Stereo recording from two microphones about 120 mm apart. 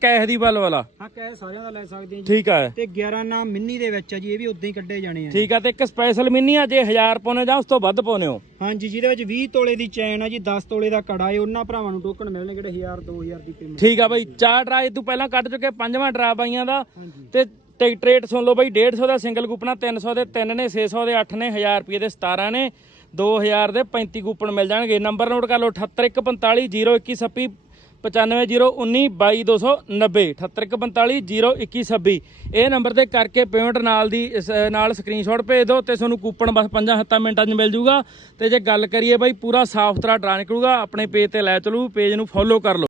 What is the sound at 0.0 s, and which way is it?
Speech, 25° right (ahead or behind).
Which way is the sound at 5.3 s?
25° right (ahead or behind).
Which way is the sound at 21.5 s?
15° right (ahead or behind).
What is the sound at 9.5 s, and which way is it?
A man's voice, 90° right.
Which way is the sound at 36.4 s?
35° right (ahead or behind).